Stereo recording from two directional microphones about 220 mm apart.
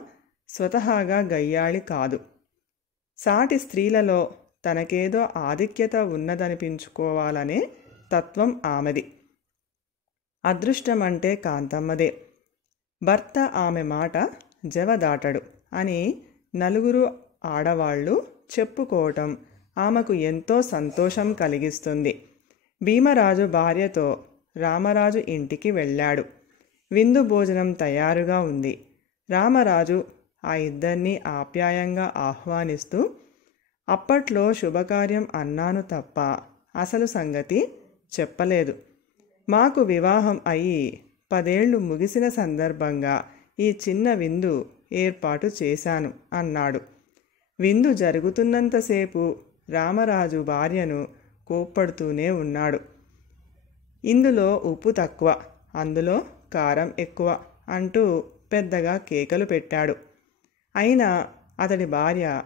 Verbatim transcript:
స్వతహాగా గయ్యాళి కాదు. సాటి స్త్రీలలో తనకేదో ఆధిక్యత ఉన్నదనిపించుకోవాలనే తత్వం ఆమెది. అదృష్టం అంటే కాంతమ్మదే. భర్త ఆమె మాట జవదాటడు అని నలుగురు ఆడవాళ్ళు చెప్పుకోవటం ఆమెకు ఎంతో సంతోషం కలిగిస్తుంది. భీమరాజు భార్యతో రామరాజు ఇంటికి వెళ్ళాడు. విందు భోజనం తయారుగా ఉంది. రామరాజు ఆ ఇద్దరినీ ఆప్యాయంగా ఆహ్వానిస్తూ, అప్పట్లో శుభకార్యం అన్నాను తప్ప అసలు సంగతి చెప్పలేదు. మాకు వివాహం అయ్యి పదేళ్లు ముగిసిన సందర్భంగా ఈ చిన్న విందు ఏర్పాటు చేశాను అన్నాడు. విందు జరుగుతున్నంతసేపు రామరాజు భార్యను కోప్పడుతూనే ఉన్నాడు. ఇందులో ఉప్పు తక్కువ, అందులో కారం ఎక్కువ అంటూ పెద్దగా కేకలు పెట్టాడు. అయినా అతడి భార్య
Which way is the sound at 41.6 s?
40° left (ahead or behind).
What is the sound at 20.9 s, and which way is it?
Speech, 45° left (ahead or behind).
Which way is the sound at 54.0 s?
40° left (ahead or behind).